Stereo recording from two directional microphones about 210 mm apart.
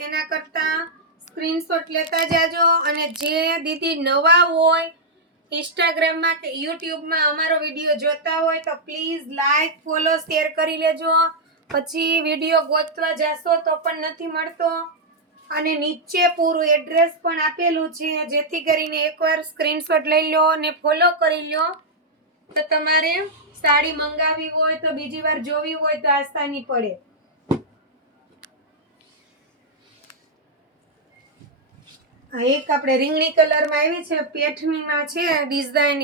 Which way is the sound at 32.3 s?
45° right (ahead or behind).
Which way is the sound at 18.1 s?
50° right (ahead or behind).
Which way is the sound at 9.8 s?
40° right (ahead or behind).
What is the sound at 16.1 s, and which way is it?
Speech, 40° right (ahead or behind).